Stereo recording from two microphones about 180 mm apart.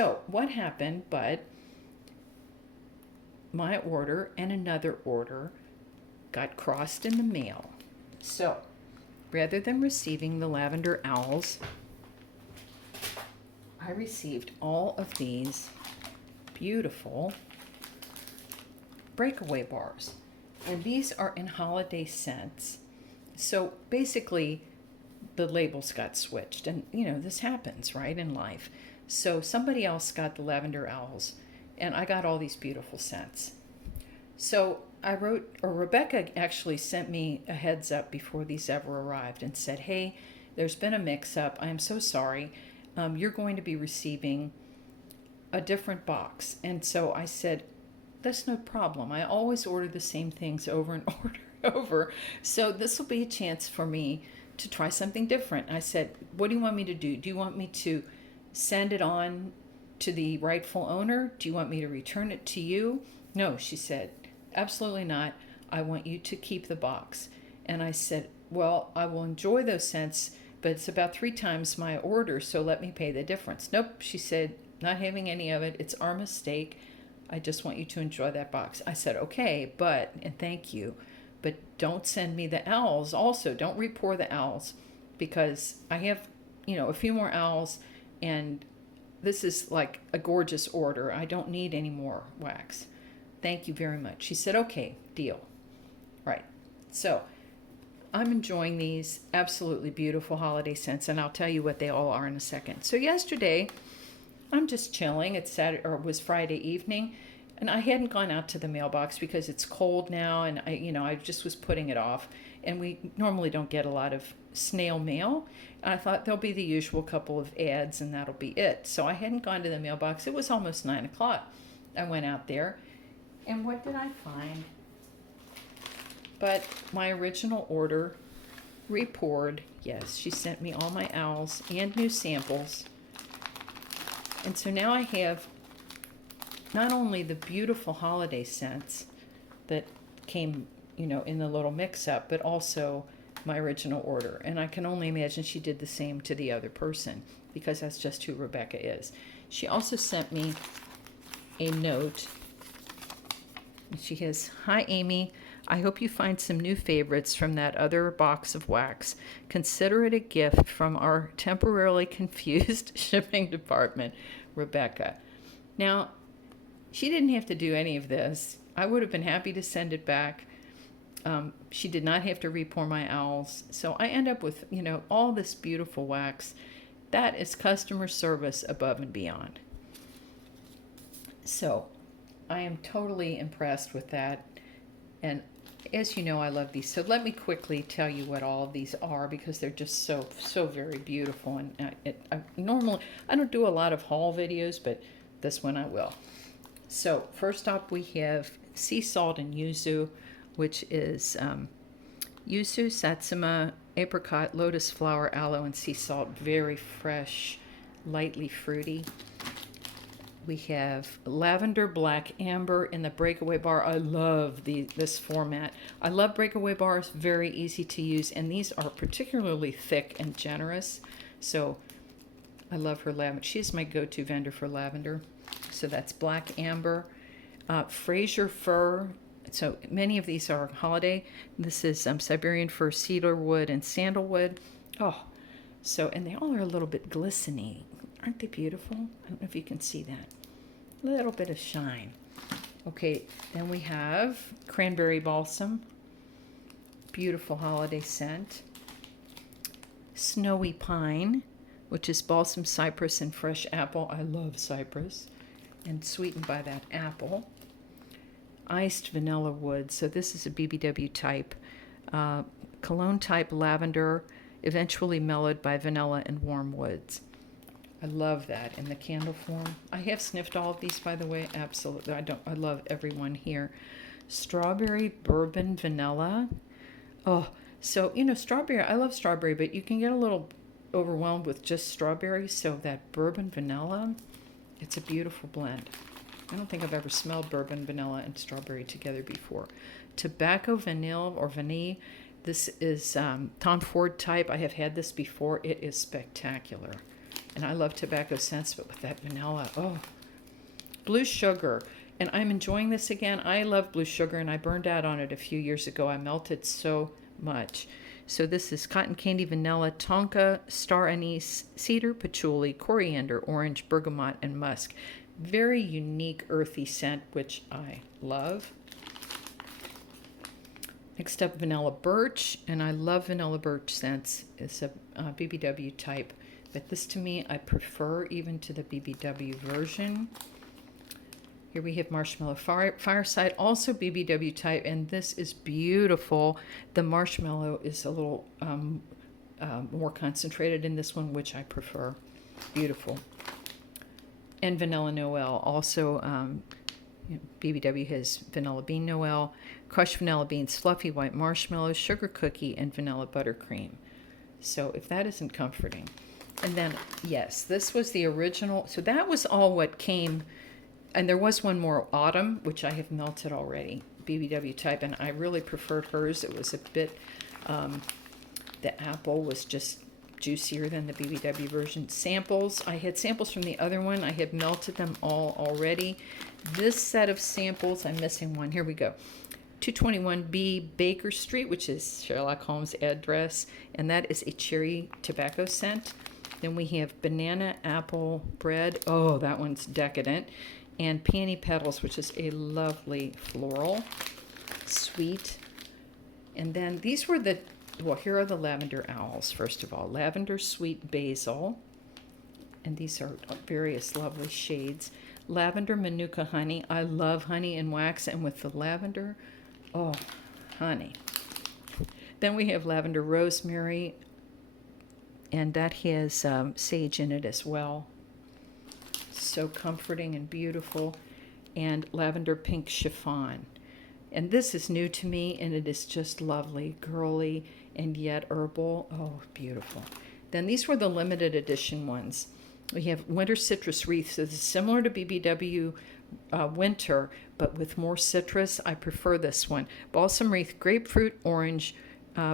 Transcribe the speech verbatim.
So what happened, but my order and another order got crossed in the mail. So rather than receiving the lavender owls, I received all of these beautiful breakaway bars. And these are in holiday scents. So basically, the labels got switched. And, you know, this happens, right, in life. So somebody else got the lavender owls, and I got all these beautiful scents. So I wrote, or Rebecca actually sent me a heads up before these ever arrived and said, hey, there's been a mix-up. I am so sorry. Um, you're going to be receiving a different box. And so I said, that's no problem. I always order the same things over and over and over. So this will be a chance for me to try something different. I said, what do you want me to do? Do you want me to send it on to the rightful owner? Do you want me to return it to you? No, she said, absolutely not. I want you to keep the box. And I said, well, I will enjoy those scents, but it's about three times my order, so let me pay the difference. Nope, she said, not having any of it. It's our mistake. I just want you to enjoy that box. I said, okay, but, and thank you, but don't send me the owls. Also, don't repour the owls, because I have, you know, a few more owls, and this is like a gorgeous order. I don't need any more wax. Thank you very much. She said, okay, deal. Right. So I'm enjoying these absolutely beautiful holiday scents, and I'll tell you what they all are in a second. So yesterday, I'm just chilling. It's Saturday, or it was Friday evening, and I hadn't gone out to the mailbox because it's cold now, and I, you know, I just was putting it off. And we normally don't get a lot of snail mail. And I thought there'll be the usual couple of ads, and that'll be it. So I hadn't gone to the mailbox. It was almost nine o'clock. I went out there, and what did I find? But my original order, repoured. Yes, she sent me all my owls and new samples. And so now I have not only the beautiful holiday scents that came, you know, in the little mix-up, but also my original order. And I can only imagine she did the same to the other person, because that's just who Rebecca is. She also sent me a note. She has, hi, Amy. I hope you find some new favorites from that other box of wax. Consider it a gift from our temporarily confused shipping department, Rebecca. Now, she didn't have to do any of this. I would have been happy to send it back. Um, she did not have to repour my owls. So I end up with, you know, all this beautiful wax. That is customer service above and beyond. So I am totally impressed with that. And as you know, I love these. So let me quickly tell you what all of these are, because they're just so, so very beautiful. And I, it, I normally, I don't do a lot of haul videos, but this one I will. So first up, we have sea salt and yuzu, which is um, yuzu, satsuma, apricot, lotus flower, aloe, and sea salt. Very fresh, lightly fruity. We have lavender, black, amber in the breakaway bar. I love the this format. I love breakaway bars, very easy to use, and these are particularly thick and generous. So I love her lavender. She is my go-to vendor for lavender. So that's Black Amber. Uh, Fraser Fir. So many of these are holiday. This is um, Siberian Fir, Cedarwood, and Sandalwood. Oh, so, and they all are a little bit glistening. Aren't they beautiful? I don't know if you can see that. A little bit of shine. Okay, then we have Cranberry Balsam. Beautiful holiday scent. Snowy Pine, which is balsam cypress and fresh apple. I love cypress. And sweetened by that apple. Iced Vanilla Wood. So this is a B B W type. Uh, cologne type lavender, eventually mellowed by vanilla and warm woods. I love that in the candle form. I have sniffed all of these, by the way. Absolutely. I don't. I love every one here. Strawberry Bourbon Vanilla. Oh, so, you know, strawberry. I love strawberry, but you can get a little overwhelmed with just strawberry. So that Bourbon Vanilla, it's a beautiful blend. I don't think I've ever smelled bourbon, vanilla, and strawberry together before. Tobacco Vanille or Vanille. This is um, Tom Ford type. I have had this before. It is spectacular. And I love tobacco scents, but with that vanilla, oh. Blue Sugar. And I'm enjoying this again. I love Blue Sugar, and I burned out on it a few years ago. I melted so much. So this is Cotton Candy Vanilla, Tonka, Star Anise, Cedar, Patchouli, Coriander, Orange, Bergamot, and Musk. Very unique earthy scent, which I love. Next up, Vanilla Birch, and I love Vanilla Birch scents. It's a uh, B B W type, but this to me I prefer even to the B B W version. Here we have Marshmallow Fire, Fireside, also B B W type, and this is beautiful. The marshmallow is a little um, uh, more concentrated in this one, which I prefer. Beautiful. And Vanilla Noel, also um, you know, B B W has Vanilla Bean Noel, Crushed Vanilla Beans, Fluffy White Marshmallow, Sugar Cookie, and Vanilla Buttercream. So if that isn't comforting. And then, yes, this was the original. So that was all what came. And there was one more, Autumn, which I have melted already, B B W type, and I really preferred hers. It was a bit, um, the apple was just juicier than the B B W version. Samples, I had samples from the other one. I had melted them all already. This set of samples, I'm missing one. Here we go. two twenty-one B Baker Street, which is Sherlock Holmes' address, and that is a cherry tobacco scent. Then we have Banana Apple Bread. Oh, that one's decadent. And Peony Petals, which is a lovely floral, sweet. And then these were the, well, here are the Lavender Owls, first of all. Lavender Sweet Basil, and these are various lovely shades. Lavender Manuka Honey. I love honey and wax, and with the lavender, oh, honey. Then we have Lavender Rosemary, and that has um, sage in it as well. So comforting and beautiful. And Lavender Pink Chiffon. And this is new to me, and it is just lovely, girly, and yet herbal. Oh, beautiful. Then these were the limited edition ones. We have Winter Citrus Wreath. So this is similar to B B W uh, Winter, but with more citrus. I prefer this one. Balsam Wreath, Grapefruit, Orange, uh,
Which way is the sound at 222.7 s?
45° left (ahead or behind).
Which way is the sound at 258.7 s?
40° left (ahead or behind).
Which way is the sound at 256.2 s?
55° left (ahead or behind).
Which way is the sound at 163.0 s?
45° left (ahead or behind).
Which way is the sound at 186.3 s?
55° left (ahead or behind).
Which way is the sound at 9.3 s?
55° left (ahead or behind).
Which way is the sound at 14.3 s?
50° left (ahead or behind).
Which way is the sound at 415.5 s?
55° left (ahead or behind).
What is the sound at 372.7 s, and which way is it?
Speech, 45° left (ahead or behind).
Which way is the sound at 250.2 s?
45° left (ahead or behind).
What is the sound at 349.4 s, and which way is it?
Speech, 55° left (ahead or behind).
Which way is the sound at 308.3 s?
60° left (ahead or behind).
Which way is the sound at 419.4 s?
45° left (ahead or behind).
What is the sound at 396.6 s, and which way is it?
Speech, 50° left (ahead or behind).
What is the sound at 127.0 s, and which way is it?
Speech, 40° left (ahead or behind).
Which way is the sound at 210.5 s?
55° left (ahead or behind).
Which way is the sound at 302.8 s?
45° left (ahead or behind).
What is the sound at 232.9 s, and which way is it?
Speech, 60° left (ahead or behind).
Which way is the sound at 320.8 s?
45° left (ahead or behind).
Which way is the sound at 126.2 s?
45° left (ahead or behind).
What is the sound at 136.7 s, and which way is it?
Speech, 40° left (ahead or behind).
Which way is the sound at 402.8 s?
45° left (ahead or behind).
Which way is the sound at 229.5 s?
50° left (ahead or behind).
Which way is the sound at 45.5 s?
45° left (ahead or behind).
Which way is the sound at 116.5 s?
45° left (ahead or behind).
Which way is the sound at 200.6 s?
60° left (ahead or behind).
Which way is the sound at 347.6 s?
50° left (ahead or behind).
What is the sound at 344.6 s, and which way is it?
Speech, 40° left (ahead or behind).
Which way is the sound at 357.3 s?
55° left (ahead or behind).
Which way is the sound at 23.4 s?
45° left (ahead or behind).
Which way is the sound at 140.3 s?
35° left (ahead or behind).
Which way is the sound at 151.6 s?
30° left (ahead or behind).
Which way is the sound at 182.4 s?
50° left (ahead or behind).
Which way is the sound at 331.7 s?
45° left (ahead or behind).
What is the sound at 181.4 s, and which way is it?
Speech, 40° left (ahead or behind).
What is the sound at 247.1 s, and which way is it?
Speech, 50° left (ahead or behind).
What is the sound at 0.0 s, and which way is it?
Speech, 45° left (ahead or behind).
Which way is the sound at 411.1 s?
15° left (ahead or behind).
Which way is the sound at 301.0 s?
45° left (ahead or behind).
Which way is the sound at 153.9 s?
55° left (ahead or behind).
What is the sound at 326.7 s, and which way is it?
Speech, 40° left (ahead or behind).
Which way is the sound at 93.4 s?
45° left (ahead or behind).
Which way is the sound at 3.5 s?
45° left (ahead or behind).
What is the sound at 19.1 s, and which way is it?
Speech, 50° left (ahead or behind).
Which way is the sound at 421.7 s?
40° left (ahead or behind).